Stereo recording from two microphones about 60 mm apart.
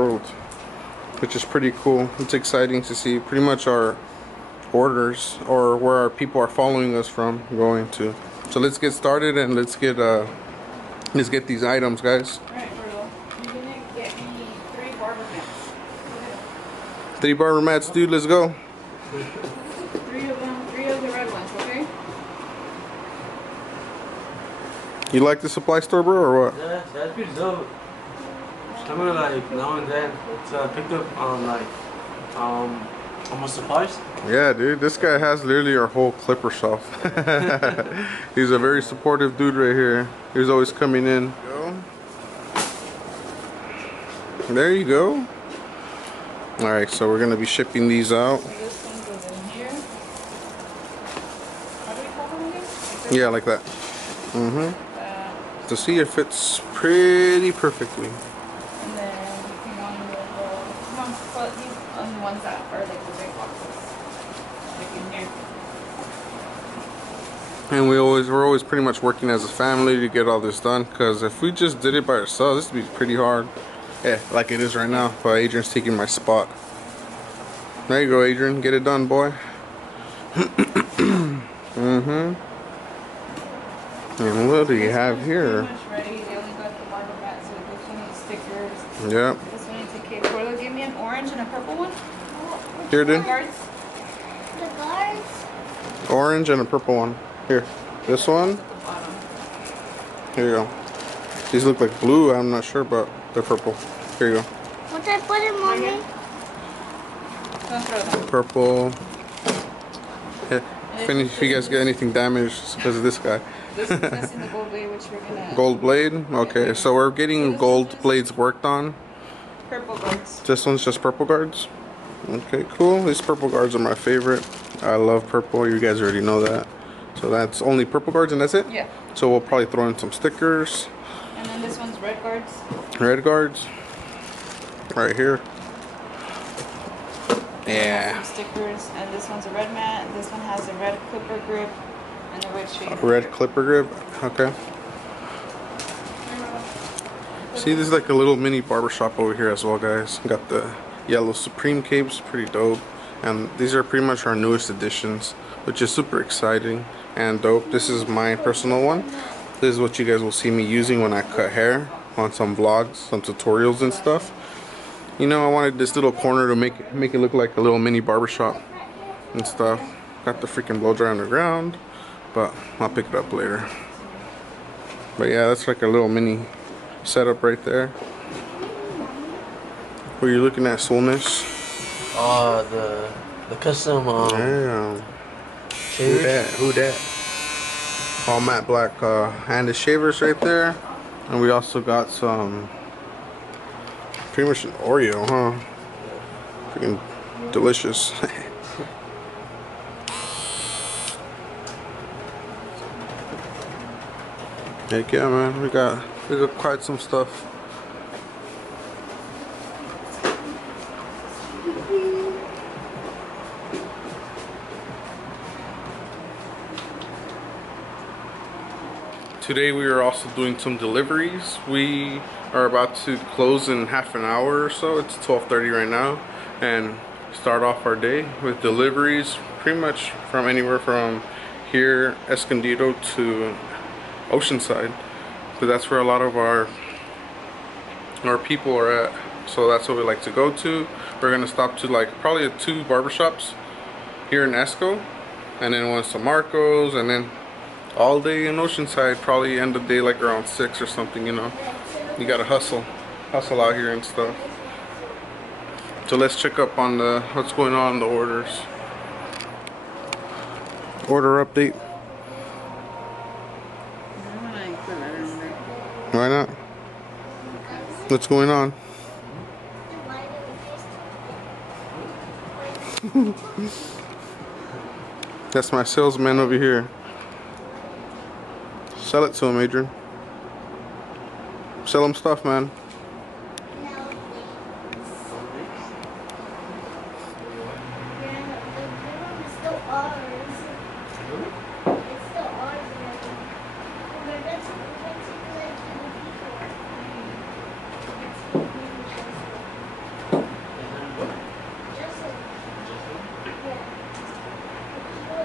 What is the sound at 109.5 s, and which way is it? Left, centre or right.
Vehicle, centre.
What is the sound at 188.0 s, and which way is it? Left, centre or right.
Electric shaver, centre.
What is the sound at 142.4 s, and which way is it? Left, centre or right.
Speech, centre.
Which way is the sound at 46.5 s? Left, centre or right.
Centre.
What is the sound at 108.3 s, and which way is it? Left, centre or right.
Speech, centre.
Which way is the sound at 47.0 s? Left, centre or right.
Centre.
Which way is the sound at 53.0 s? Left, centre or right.
Centre.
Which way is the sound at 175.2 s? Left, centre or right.
Centre.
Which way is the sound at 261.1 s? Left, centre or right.
Centre.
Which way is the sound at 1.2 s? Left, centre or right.
Centre.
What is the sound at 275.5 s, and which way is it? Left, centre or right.
Speech, centre.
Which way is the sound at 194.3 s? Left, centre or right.
Centre.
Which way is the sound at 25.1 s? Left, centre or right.
Centre.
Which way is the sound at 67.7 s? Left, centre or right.
Centre.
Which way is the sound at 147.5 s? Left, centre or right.
Centre.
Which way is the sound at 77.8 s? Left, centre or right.
Centre.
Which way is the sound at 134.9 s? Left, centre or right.
Centre.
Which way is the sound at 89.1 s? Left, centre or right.
Centre.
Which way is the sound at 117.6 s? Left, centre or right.
Centre.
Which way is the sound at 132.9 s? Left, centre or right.
Left.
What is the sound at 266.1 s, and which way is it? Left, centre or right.
Vehicle, centre.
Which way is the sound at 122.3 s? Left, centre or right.
Centre.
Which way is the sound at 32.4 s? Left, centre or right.
Centre.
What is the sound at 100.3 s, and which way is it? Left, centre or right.
Speech, centre.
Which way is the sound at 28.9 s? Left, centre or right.
Centre.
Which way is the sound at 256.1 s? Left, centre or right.
Centre.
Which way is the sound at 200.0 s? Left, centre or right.
Centre.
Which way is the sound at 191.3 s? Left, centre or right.
Centre.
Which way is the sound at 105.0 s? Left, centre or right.
Centre.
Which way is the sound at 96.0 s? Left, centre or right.
Centre.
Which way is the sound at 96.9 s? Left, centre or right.
Left.